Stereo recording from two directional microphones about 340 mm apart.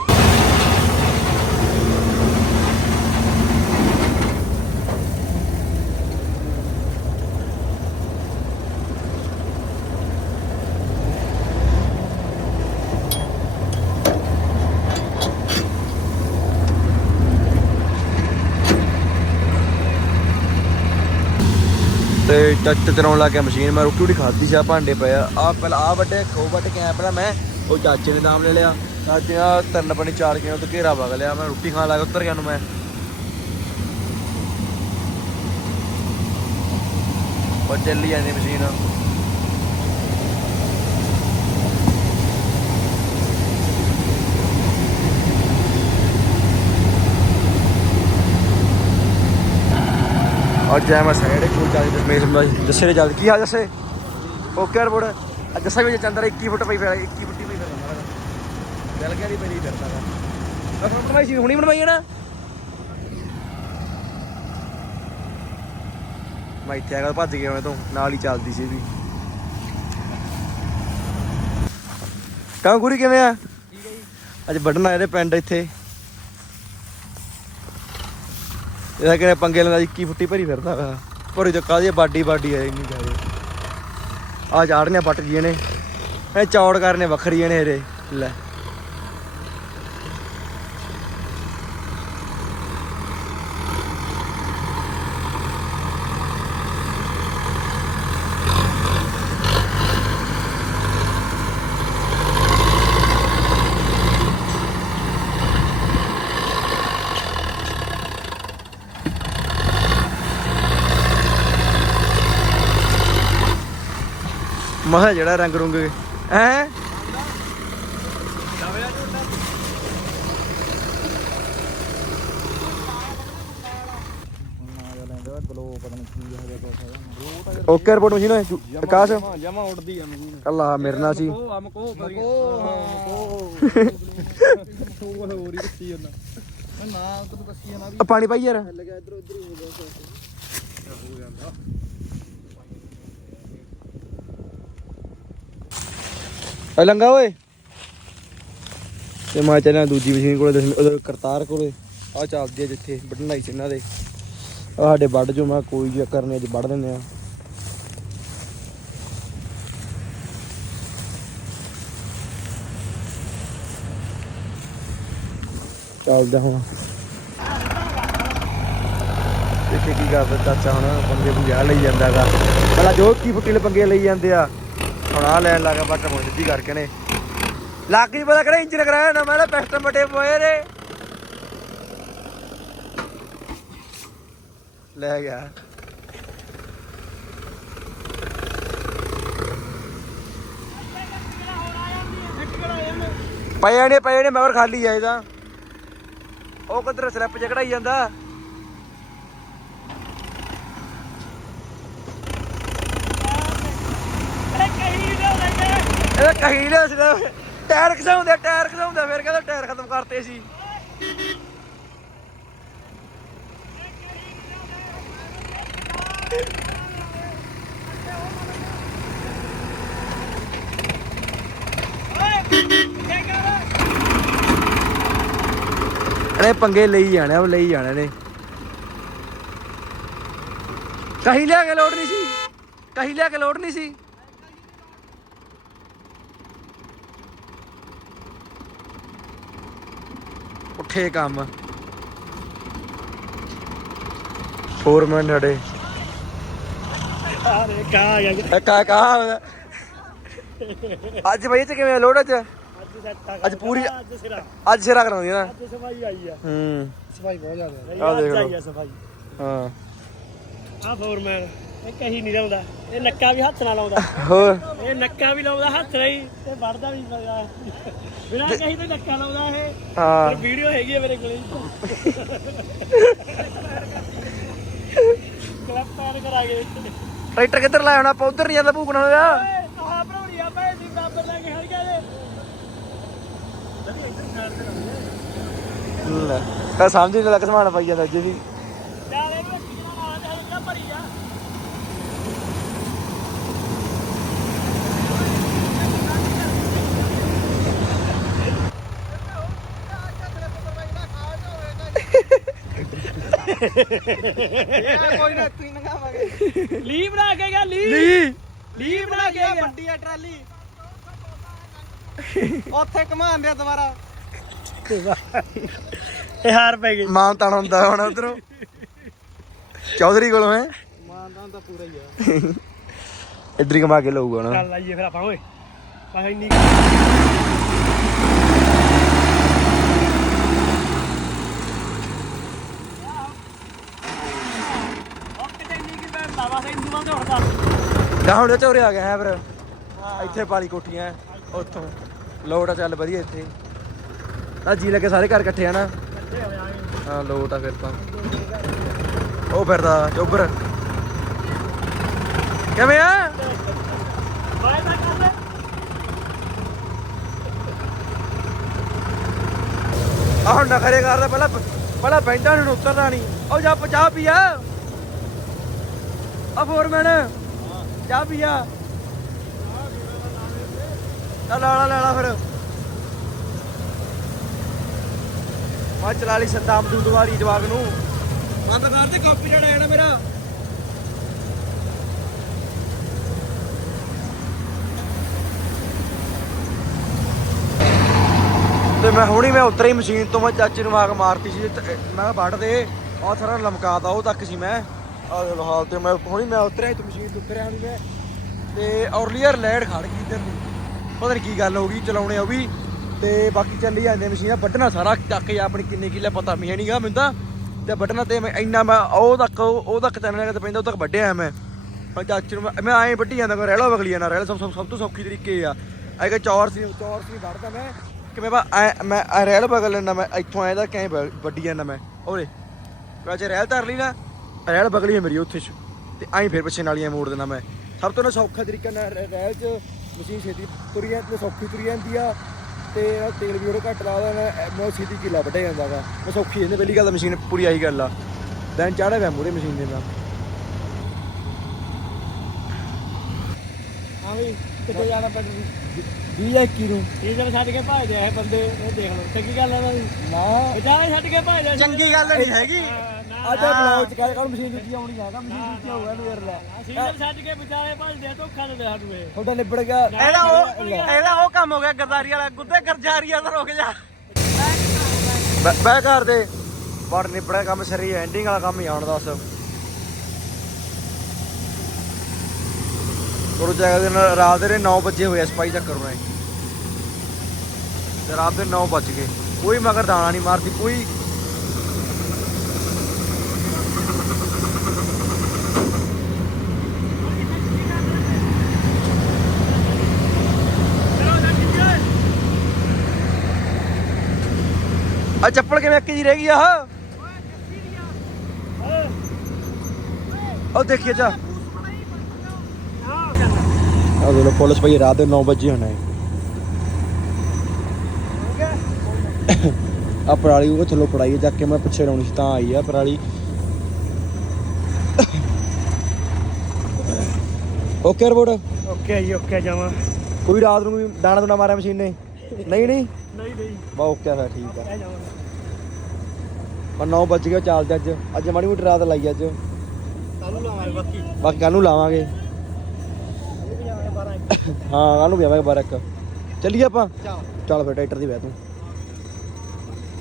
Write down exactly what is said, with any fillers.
ਤੇ ਚਾਚਾ ਚਲਾਉਣ ਲੱਗ ਗਿਆ ਮਸ਼ੀਨ। ਮੈਂ ਰੋਟੀ ਰੋਟੀ ਖਾਧੀ ਸੀ, ਭਾਂਡੇ ਪਏ ਆ। ਆਹ ਪਹਿਲਾਂ ਆਹ ਵੱਡੇ ਖੋ ਵੱਟ ਕੇ ਆਇਆ ਪਹਿਲਾਂ ਮੈਂ, ਉਹ ਚਾਚੇ ਨੇ ਦਾਮ ਲੈ ਲਿਆ। ਚਾਚੇ ਨਾਲ ਤਿੰਨ ਪਣੀ ਚਾਰ ਕਿਲੋ ਤੋਂ ਘੇਰਾ ਵਗ ਲਿਆ। ਮੈਂ ਰੋਟੀ ਖਾਣ ਲੱਗਾ, ਉੱਤਰ ਗਿਆ ਨੂੰ ਮੈਂ ਉਹ ਚੱਲੀ ਜਾਂਦੀ ਮਸ਼ੀਨ। और जय मैं सैड कोल जस्से ने जल्द की हाल जस्से ओके रिपोर्ट जस्सा भी चंद्र इक्की फुट पई फिर इक्की फुट्टी पई फिर चल गया नहीं फिरता था बनवाई सी हुणी बनवाई है ना। मैं इत्थे आकर भज गया मैं तो नाल ही चलदी सी भी काम गुरी किवें आ अज वड्ढना इहदे पिंड इत्थे ਇਹਦਾ ਕਿਹਨੇ ਪੰਗੇ ਲੈਂਦਾ ਇੱਕੀ ਫੁੱਟੀ ਭਰੀ ਫਿਰਦਾ ਵਾ ਭਰੀ ਤੋਂ ਕਾਹਦੀ ਬਾਡੀ ਬਾਡੀ ਹੈ ਇੰਨੀ ਜ਼ਿਆਦਾ। ਆਹ ਚਾੜਨੀਆਂ ਪੱਟ ਗਈਆਂ ਨੇ ਇਹ ਚੌੜ ਕਰਨੇ ਵੱਖਰੀਆਂ ਨੇ ਇਹਦੇ ਲੈ महा जड़ा रंग रुंग है ओके रिपोर्ट मशीन आकाश कल मेरे नाल सी पानी पाई यार लंगा ओए ते मैं चलिया दूजी मशीन को उधर करतार को आ चलदी है जिथे वड्ढनाई च इन्हां दे साडे वड्ढ जो मैं कोई चक्कर नहीं अज वड्ढ दिंदे आ। चलदा हुण देखिए की करदा चाचा हुण पंगे पंगे लई जांदा गा भला जो की फुट्टी ले पंगे लई जांदे आ ਹੁਣ ਆ ਲੈਣ ਲੱਗਾ ਬੱਟ ਹੁਣ ਸਿੱਧੀ ਕਰਕੇ ਨੇ ਲੱਗ ਜੀ ਪਤਾ ਕਿਹੜਾ ਇੰਜਨ ਕਰਾਇਆ ਨਾ ਮੈਂ ਪੈਸਟਮ ਬਟੇ ਪੋਏ ਰੇ ਲੈ ਗਿਆ ਪਏ ਨੇ ਪਏ ਨੇ ਮਗਰ ਖਾਲੀ ਆ ਇਹਦਾ ਉਹ ਕਿੱਧਰ ਸਲਿੱਪ ਚ ਕਢਾਈ ਜਾਂਦਾ ਕਹੀ ਲਿਆ ਸੀ ਟਾਇਰ ਘਸਾਉਂਦੇ ਟਾਇਰ ਘਸਾਉਂਦਾ ਫਿਰ ਕਹਿੰਦਾ ਟਾਇਰ ਖਤਮ ਕਰਤੇ ਸੀ। ਇਹਨੇ ਪੰਗੇ ਲਈ ਜਾਣੇ ਉਹ ਲਈ ਜਾਣੇ ਨੇ ਕਹੀ ਲਿਆ ਕੇ ਲੋੜ ਨਹੀਂ ਸੀ ਕਹੀ ਲਿਆ ਕੇ ਲੋੜ ਨਹੀਂ ਸੀ ਉੱਠੇ ਕੰਮ ਫੋਰਮੈਨ ਸਾਡੇ ਅਰੇ ਕਾ ਕਾ ਕਾ ਅੱਜ ਬਈ ਤੇ ਕਿਵੇਂ ਲੋੜ ਅੱਜ ਅੱਜ ਪੂਰੀ ਅੱਜ ਸਿਰਾ ਕਰਾਉਂਦੀ ਨਾ ਅੱਜ ਸਫਾਈ ਆਈ ਆ ਹੂੰ ਸਫਾਈ ਬਹੁਤ ਜ਼ਿਆਦਾ ਆ ਦੇਖ ਲਓ ਸਫਾਈ ਹਾਂ ਆ ਫੋਰਮੈਨ ਇਹ ਕਹੀ ਨਹੀਂ ਲਾਉਂਦਾ ਇਹ ਨੱਕਾ ਵੀ ਹੱਥ ਨਾਲ ਲਾਉਂਦਾ ਹੋਰ ਇਹ ਨੱਕਾ ਵੀ ਲਾਉਂਦਾ ਹੱਥ ਨਾਲ ਹੀ ਤੇ ਵੜਦਾ ਵੀ ਬਿਨਾਂ ਕਹੀ ਤੇ ਨੱਕਾ ਲਾਉਂਦਾ ਇਹ ਹਾਂ ਵੀਡੀਓ ਹੈਗੀ ਆ ਮੇਰੇ ਕੋਲ ਕਲੱਪ ਪੈਰ ਕਰਾ ਕੇ ਟਰੈਕਟਰ ਕਿੱਧਰ ਲਾਇਆ ਹੁਣ ਆਪਾਂ ਉਧਰ ਨਹੀਂ ਜਾਂਦਾ ਭੂਕਣਾ ਹੋਇਆ ਆਹ ਬਣਾਉਣੀ ਆ ਭਾਈ ਦੀ ਬਾਬਰ ਲੈ ਕੇ ਹਰ ਗਿਆ ਲੈ ਤਾਂ ਸਮਝ ਨਹੀਂ ਲੱਗ ਸਮਾਨ ਪਾਈ ਜਾਂਦਾ ਅੱਜ ਵੀ ਕੋਈ ਨਾ ਤੂੰ ਨਗਾਵਾਂਗੇ ਲੀ ਬਣਾ ਕੇ ਗਿਆ ਲੀ ਲੀ ਲੀ ਬਣਾ ਕੇ ਗਿਆ ਵੱਡੀ ਆ ਟਰਾਲੀ ਉੱਥੇ ਘਮਾਉਂਦੇ ਆ ਦੁਬਾਰਾ ਇਹ ਹਾਰ ਪੈ ਗਈ ਮਾਨ ਤਾਣ ਹੁੰਦਾ ਹੁਣ ਉਧਰੋਂ ਚੌਧਰੀ ਕੋਲੋਂ ਹੈ ਮਾਨ ਤਾਣ ਤਾਂ ਪੂਰਾ ਹੀ ਆ ਇੱਧਰ ਹੀ ਘਮਾ ਕੇ ਲਊਗਾ ਹੁਣ ਚੱਲ ਆਈਏ ਫਿਰ ਆਪਾਂ ਓਏ ਆਹ ਇੰਨੀ ਹੁਣ ਚੌਰੇ ਆ ਗਿਆ ਹੈ ਫਿਰ ਇੱਥੇ ਪਾਲੀ ਕੋਠੀਆਂ ਉੱਥੋਂ ਲੋਟ ਆ ਚੱਲ ਵਧੀਆ ਇੱਥੇ ਆ ਜੀ ਲੱਗੇ ਸਾਰੇ ਘਰ ਇਕੱਠੇ ਆ ਨਾ ਹਾਂ ਲੋਟ ਆ ਫਿਰ ਤਾਂ ਉਹ ਫਿਰਦਾ ਚੋਬਰ ਕਿਵੇਂ ਆ ਆ ਹੁਣ ਨਖਰੇ ਕਰਦਾ ਪਹਿਲਾਂ ਪਹਿਲਾਂ ਬੈਂਟਾਂ ਨੂੰ ਉਤਰਦਾ ਨਹੀਂ ਉਹ ਜਾ ਚਾਹ ਪੀਆ ਆ ਫੋਰਮੈਨ ਚਾਹ ਪੀਆ ਚੱਲ ਆਲਾ ਲੈ ਲਾ ਫਿਰ ਮੈਂ ਚਲਾ ਲਈ ਸੱਦਾ ਅਮਦੂਦ ਵਾਲੀ ਜਵਾਗ ਨੂੰ ਬੰਦ ਕਰ ਦੇ ਕਾਪੀ ਜਿਹੜਾ ਹੈ ਨਾ ਮੇਰਾ ਤੇ ਮੈਂ ਹੁਣੀ ਮੈਂ ਉਤਰੀ ਮਸ਼ੀਨ ਤੋਂ ਮੈਂ ਚਾਚੇ ਨੂੰ ਆਗ ਮਾਰਤੀ ਸੀ ਮੈਂ ਵੱਢ ਦੇ ਆਹ ਸਾਰਾ ਲਮਕਾਤਾ ਉਹ ਤੱਕ ਸੀ ਮੈਂ ਆਹ ਹਾਲ ਤੇ ਮੈਂ ਹੁਣੀ ਮੈਂ ਉਤਰਿਆ ਤੂੰ ਮਸ਼ੀਨ ਤੋਂ ਉਤਰਿਆ ਹੁਣੀ ਮੈਂ ਤੇ ਔਰਲੀਅਰ ਲੈਡ ਖੜ ਗਈ ਇੱਧਰ ਨੂੰ ਪਤਾ ਨਹੀਂ ਕੀ ਗੱਲ ਹੋ ਗਈ ਚਲਾਉਣੇ ਉਹ ਵੀ ਤੇ ਬਾਕੀ ਚੱਲੀ ਜਾਂਦੇ ਮਸ਼ੀਨਾਂ ਵੱਢਣਾ ਸਾਰਾ ਚੱਕ ਜਾ ਆਪਣੀ ਕਿੰਨੇ ਕਿੱਲੇ ਪਤਾ ਵੀ ਹੈ ਨਹੀਂ ਗਾ ਮੈਨੂੰ ਤਾਂ ਤੇ ਵੱਢਣਾ ਤੇ ਮੈਂ ਇੰਨਾ ਮੈਂ ਉਹ ਤੱਕ ਉਹ ਤੱਕ ਚੱਲਣਾ ਤੇ ਪੈਂਦਾ ਉਹ ਤੱਕ ਵੱਢਿਆ ਮੈਂ ਚਾਚੇ ਨੂੰ ਮੈਂ ਐਂ ਵੱਢੀ ਜਾਂਦਾ ਰਹਿਲਾ ਵਗਲੀ ਜਾਂਦਾ ਰਹਿਲਾ ਸਭ ਸਭ ਤੋਂ ਸੌਖੀ ਤਰੀਕੇ ਆ ਐ ਕਿ ਚੌਰ ਸੀ ਚੌਰ ਸੀ ਵੱਢਦਾ ਮੈਂ ਕਿਵੇਂ ਬਾ ਐ ਮੈਂ ਰਹਿਲ ਵਗਲ ਲੈਂਦਾ ਮੈਂ ਇੱਥੋਂ ਆਏ ਦਾ ਕਿਵੇਂ ਵੱਢੀ ਜਾਂਦਾ ਮੈਂ ਉਹਦੇ ਵੈਸੇ ਰਹਿਲ ਧਰ ਲਈ ਨਾ ਰਹਿਲ ਵਗਲੀ ਹੈ ਮੇਰੀ ਉੱਥੇ ਤੇ ਐਂ ਫਿਰ ਪਿੱਛੇ ਨਾਲੀਆਂ ਮੋੜ ਦੇਣਾ ਮੈਂ ਸਭ ਤੋਂ ਨਾ ਸੌਖਾ ਤਰੀਕਾ ਨਾਲ ਰਹਿਲ 'ਚ ਮਸ਼ੀਨ ਛੇਤੀ ਤੁਰੀ ਜਾਂਦੀ ਸੌਖੀ ਤੁਰੀ ਜਾਂਦੀ ਆ ਤੇ ਤੇਲ ਵੀ ਉਹਦੇ ਘੱਟ ਲਾਦਾ ਮੈਂ ਛੇਤੀ ਕਿੱਲਾ ਵੱਢਿਆ ਜਾਂਦਾ ਗਾ ਮੈਂ ਸੌਖੀ ਇਹਨੇ ਪਹਿਲੀ ਗੱਲ ਤਾਂ ਮਸ਼ੀਨ ਪੂਰੀ ਆਹੀ ਗੱਲ ਆ ਦਿਨ ਚਾੜਿਆ ਪਿਆ ਮੂਹਰੇ ਮਸ਼ੀਨ ਦੇ ਨਾਲ ਹਾਂ ਵੀ ਕਿੱਥੇ ਜਾਣਾ ਪੈਂਦਾ ਵੀਹ ਜਾਂ ਇੱਕੀ ਨੂੰ ਇਹ ਜਦ ਛੱਡ ਕੇ ਭੱਜਦੇ ਆ ਇਹ ਬੰਦੇ ਉਹ ਦੇਖ ਲਓ ਚੰਗੀ ਗੱਲ ਆ ਨਾ ਜਾ ਛੱਡ ਕੇ ਭੱਜਦੇ ਚੰਗੀ ਗੱਲ ਨਹੀਂ ਹੈਗੀ ਅੱਜ ਬਲੌਗ ਚ ਕਹਿ ਕੌਣ ਮਸ਼ੀਨ ਦੂਜੀ ਆਉਣੀ ਹੈਗਾ ਮਸ਼ੀਨ ਦੂਜੀ ਹੋਊਗਾ ਨੇਰ ਲੈ ਮਸ਼ੀਨ ਛੱਡ ਕੇ ਵਿਚਾਰੇ ਭੱਜਦੇ ਧੋਖਾ ਦਿੰਦੇ ਸਾਨੂੰ ਇਹ ਤੁਹਾਡਾ ਨਿਬੜ ਗਿਆ ਇਹਦਾ ਉਹ ਇਹਦਾ ਉਹ ਕੰਮ ਹੋ ਗਿਆ ਗਰਦਾਰੀ ਵਾਲਾ ਗੁੱਦੇ ਗਰਜਾਰੀ ਵਾਲਾ ਰੁਕ ਜਾ ਬੈ ਕਰ ਦੇ ਬੜ ਨਿਬੜਿਆ ਕੰਮ ਸਰੀ ਐਂਡਿੰਗ ਵਾਲਾ ਕੰਮ ਹੀ ਆਉਣ ਦੱਸ ਗੁਰੂ ਜਗ੍ਹਾ ਦੇ ਨਾਲ ਰਾਤ ਦੇ ਨੌ ਵਜੇ ਹੋਏ ਸਫਾਈ ਚੱਕਰ ਨੂੰ ਤੇ ਰਾਤ ਦੇ ਨੌ ਵੱਜ ਗਏ ਕੋਈ ਮਗਰ ਦਾਣਾ ਨਹੀਂ ਮਾਰਦੀ ਕੋਈ ਆ ਚੱਪਲ ਕਿਵੇਂ ਅੱਕੀ ਜੀ ਰਹਿ ਗਈ ਆਹ ਉਹ ਦੇਖੀਏ ਜਾ ਆ ਦੇ ਲੋ ਪੁਲਿਸ ਭਾਈ ਰਾਤ ਦੇ ਨੌ ਵਜੇ ਹੋਣਾ ਆ ਪਰਾਲੀ ਉਹ ਥੱਲੋਂ ਪੜਾਈ ਜਾ ਕੇ ਮੈਂ ਪਿੱਛੇ ਲਾਉਣੀ ਸੀ ਤਾਂ ਆਈ ਆ ਪਰਾਲੀ ਓਕੇ ਰਿਪੋਰਟ ਓਕੇ ਜੀ ਓਕੇ ਜਾਵਾਂ ਕੋਈ ਰਾਤ ਨੂੰ ਵੀ ਦਾਣਾ ਦੁਣਾ ਮਾਰਿਆ ਮਸ਼ੀਨ ਨੇ ਨਹੀਂ ਨਹੀਂ ਨਹੀਂ ਨਹੀਂ ਬਾ ਓਕੇ ਫਿਰ ਠੀਕ ਆ ਪਰ ਨੌ ਵੱਜ ਗਏ ਚੱਲਦੇ ਅੱਜ ਅੱਜ ਮਾੜੀ ਮੋਟੀ ਰਾਤ ਲਾਈ ਅੱਜ ਕੱਲ ਨੂੰ ਲਾਵਾਂਗੇ ਬਾਕੀ ਬਾਕੀ ਕੱਲ ਨੂੰ ਲਾਵਾਂਗੇ ਹਾਂ ਕੱਲ ਨੂੰ ਵੀ ਆਵਾਂਗੇ ਬਾਰਾਂ ਇੱਕ ਚੱਲੀਏ ਆਪਾਂ ਚੱਲ ਫਿਰ ਟਰੈਕਟਰ ਦੀ ਬਹਿ ਤੂੰ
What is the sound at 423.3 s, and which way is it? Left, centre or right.
Speech, centre.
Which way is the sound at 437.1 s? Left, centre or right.
Centre.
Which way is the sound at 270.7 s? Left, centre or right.
Left.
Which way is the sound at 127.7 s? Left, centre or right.
Centre.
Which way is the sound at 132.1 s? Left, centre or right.
Left.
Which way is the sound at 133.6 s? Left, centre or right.
Centre.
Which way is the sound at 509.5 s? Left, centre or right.
Centre.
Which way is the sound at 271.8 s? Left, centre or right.
Centre.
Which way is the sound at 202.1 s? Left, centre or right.
Centre.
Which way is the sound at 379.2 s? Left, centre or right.
Centre.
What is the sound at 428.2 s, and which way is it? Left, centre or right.
Speech, left.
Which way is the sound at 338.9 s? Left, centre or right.
Centre.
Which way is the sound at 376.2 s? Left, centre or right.
Centre.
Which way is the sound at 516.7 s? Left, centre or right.
Centre.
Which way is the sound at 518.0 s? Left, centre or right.
Centre.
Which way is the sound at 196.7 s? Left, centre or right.
Centre.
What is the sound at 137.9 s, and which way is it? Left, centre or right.
Speech, centre.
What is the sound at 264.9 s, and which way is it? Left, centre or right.
Speech, left.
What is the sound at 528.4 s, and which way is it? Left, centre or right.
Speech, right.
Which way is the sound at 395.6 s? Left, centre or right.
Centre.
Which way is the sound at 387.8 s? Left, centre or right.
Left.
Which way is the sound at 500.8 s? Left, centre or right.
Centre.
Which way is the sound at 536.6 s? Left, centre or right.
Centre.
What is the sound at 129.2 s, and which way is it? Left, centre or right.
Speech, left.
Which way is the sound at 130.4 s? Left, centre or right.
Centre.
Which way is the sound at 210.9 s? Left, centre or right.
Left.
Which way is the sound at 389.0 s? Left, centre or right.
Centre.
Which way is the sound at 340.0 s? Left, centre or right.
Centre.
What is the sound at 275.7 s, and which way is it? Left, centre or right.
Speech, left.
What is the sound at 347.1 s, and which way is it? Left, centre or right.
Speech, centre.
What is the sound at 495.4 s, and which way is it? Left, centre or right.
Speech, centre.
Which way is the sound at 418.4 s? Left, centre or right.
Centre.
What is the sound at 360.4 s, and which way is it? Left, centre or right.
Speech, centre.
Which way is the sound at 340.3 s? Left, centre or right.
Centre.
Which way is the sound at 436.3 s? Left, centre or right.
Left.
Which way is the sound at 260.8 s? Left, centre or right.
Left.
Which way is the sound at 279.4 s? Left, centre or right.
Left.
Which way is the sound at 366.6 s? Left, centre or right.
Centre.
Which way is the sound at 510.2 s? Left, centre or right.
Centre.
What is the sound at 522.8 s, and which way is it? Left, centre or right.
Speech, centre.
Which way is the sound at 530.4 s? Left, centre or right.
Centre.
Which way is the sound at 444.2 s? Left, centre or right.
Left.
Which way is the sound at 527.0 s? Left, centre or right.
Centre.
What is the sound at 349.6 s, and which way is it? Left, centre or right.
Speech, centre.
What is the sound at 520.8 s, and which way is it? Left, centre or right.
A man's voice, right.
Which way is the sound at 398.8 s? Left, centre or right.
Centre.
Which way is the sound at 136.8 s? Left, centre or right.
Left.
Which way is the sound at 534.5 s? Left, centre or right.
Centre.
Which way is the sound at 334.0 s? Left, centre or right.
Centre.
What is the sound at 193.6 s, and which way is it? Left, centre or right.
A man's voice, centre.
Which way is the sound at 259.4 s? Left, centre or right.
Centre.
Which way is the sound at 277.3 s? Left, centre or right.
Centre.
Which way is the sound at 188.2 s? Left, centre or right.
Centre.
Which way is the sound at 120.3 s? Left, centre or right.
Right.